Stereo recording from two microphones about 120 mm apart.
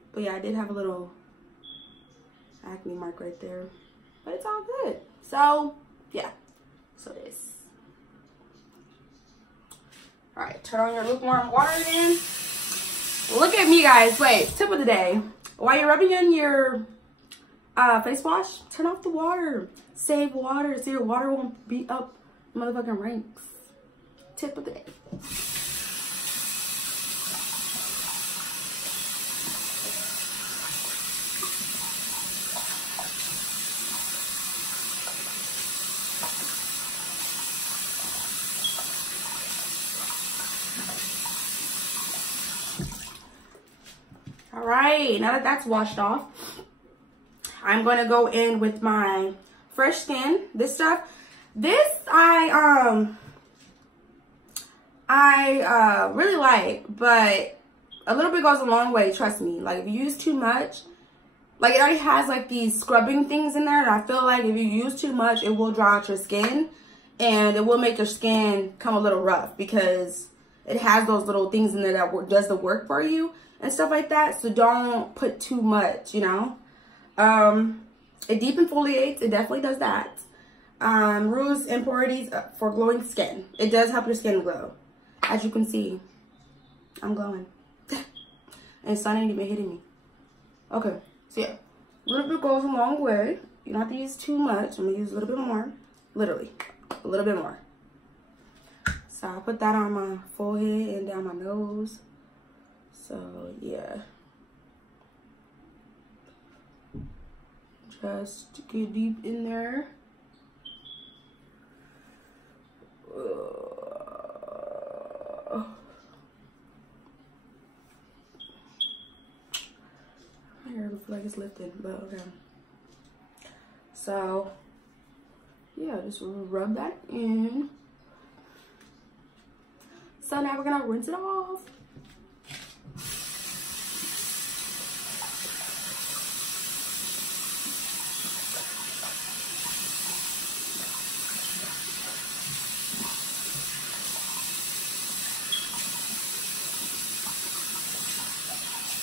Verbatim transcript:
But yeah, I did have a little acne mark right there, but it's all good. So yeah, so this. All right, turn on your lukewarm water again. Look at me, guys. Wait, tip of the day. While you're rubbing in your uh, face wash, turn off the water. Save water so your water won't beat up motherfucking ranks. Tip of the day. All right, now that that's washed off, I'm going to go in with my Fresh Skin. This stuff, this I um I uh really like, but a little bit goes a long way, trust me. Like if you use too much, like it already has like these scrubbing things in there, and I feel like if you use too much, it will dry out your skin and it will make your skin come a little rough because it has those little things in there that does the work for you and stuff like that. So don't put too much, you know. Um, it deep exfoliates. It definitely does that. Um, removes impurities for glowing skin. It does help your skin glow. As you can see, I'm glowing. And sun ain't even hitting me. Okay, so yeah. A little bit goes a long way. You don't have to use too much. I'm going to use a little bit more. Literally, a little bit more. So I put that on my forehead and down my nose. So yeah, just get deep in there. Uh, my hair looks like it's lifted, but okay. So yeah, just rub that in. So now we're gonna rinse it off.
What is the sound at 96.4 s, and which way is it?
Speech, 25° right (ahead or behind).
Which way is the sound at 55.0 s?
20° right (ahead or behind).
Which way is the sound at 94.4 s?
30° right (ahead or behind).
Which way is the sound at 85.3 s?
20° right (ahead or behind).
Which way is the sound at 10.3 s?
Centre (ahead or behind).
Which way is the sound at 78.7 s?
20° right (ahead or behind).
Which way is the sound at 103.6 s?
25° right (ahead or behind).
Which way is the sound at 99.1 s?
20° right (ahead or behind).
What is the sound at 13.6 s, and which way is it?
A woman's voice, 5° right (ahead or behind).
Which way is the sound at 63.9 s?
25° right (ahead or behind).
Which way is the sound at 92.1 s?
20° right (ahead or behind).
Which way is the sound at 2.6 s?
15° right (ahead or behind).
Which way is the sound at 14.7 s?
15° right (ahead or behind).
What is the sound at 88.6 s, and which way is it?
A woman's voice, 20° right (ahead or behind).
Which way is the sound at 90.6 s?
30° right (ahead or behind).